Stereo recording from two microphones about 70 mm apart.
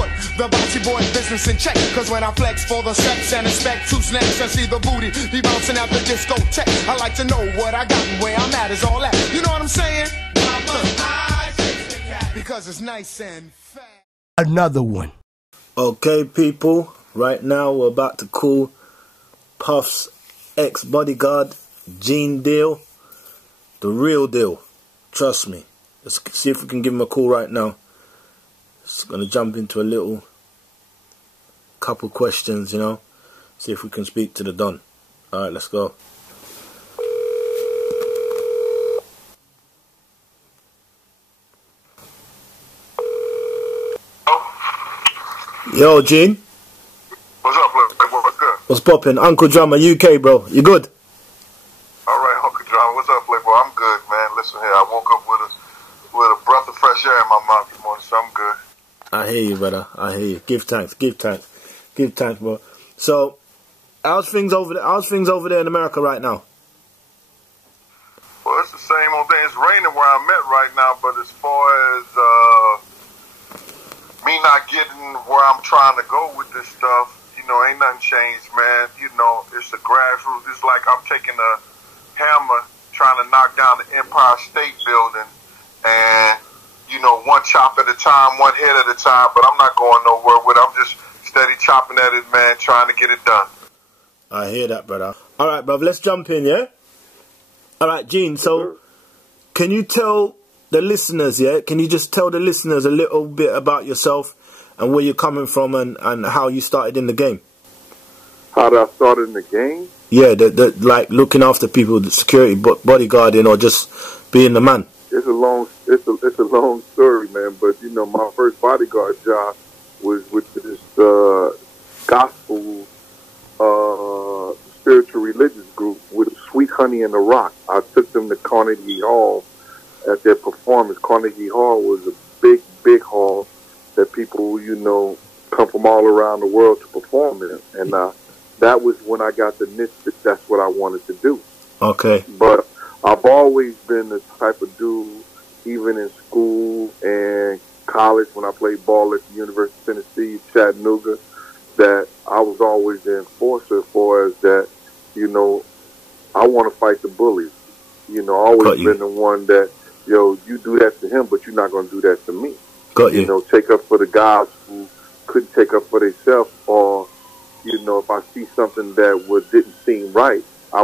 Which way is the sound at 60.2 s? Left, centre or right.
Left.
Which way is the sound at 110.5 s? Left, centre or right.
Left.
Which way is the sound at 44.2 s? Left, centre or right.
Left.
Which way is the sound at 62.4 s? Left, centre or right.
Left.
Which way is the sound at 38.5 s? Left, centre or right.
Left.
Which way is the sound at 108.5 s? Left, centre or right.
Centre.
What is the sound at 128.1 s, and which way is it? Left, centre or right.
Speech, centre.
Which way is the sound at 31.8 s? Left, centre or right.
Left.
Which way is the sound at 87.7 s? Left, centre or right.
Left.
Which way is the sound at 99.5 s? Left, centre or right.
Left.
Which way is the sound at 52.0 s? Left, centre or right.
Left.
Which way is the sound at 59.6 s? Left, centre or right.
Left.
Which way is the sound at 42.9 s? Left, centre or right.
Left.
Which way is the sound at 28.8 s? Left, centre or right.
Left.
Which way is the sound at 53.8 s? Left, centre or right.
Left.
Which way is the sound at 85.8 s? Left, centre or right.
Left.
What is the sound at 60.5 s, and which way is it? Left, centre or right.
Speech, left.